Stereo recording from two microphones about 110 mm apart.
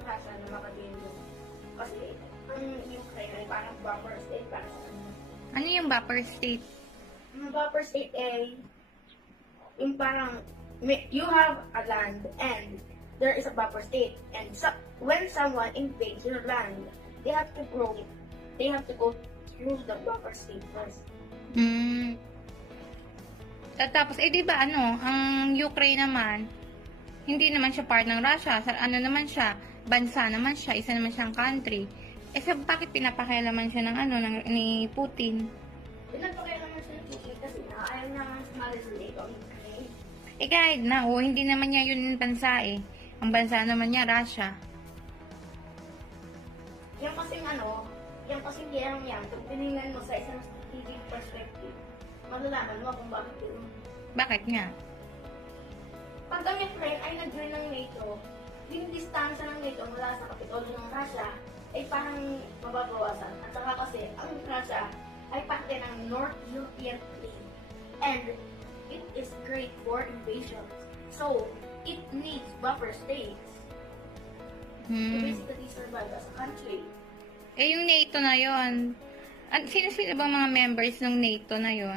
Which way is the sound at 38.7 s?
Centre (ahead or behind).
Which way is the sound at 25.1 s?
40° left (ahead or behind).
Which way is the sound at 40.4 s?
15° left (ahead or behind).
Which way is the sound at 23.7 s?
30° left (ahead or behind).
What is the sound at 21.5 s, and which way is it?
Music, 35° left (ahead or behind).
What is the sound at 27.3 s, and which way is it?
A woman's voice, 30° left (ahead or behind).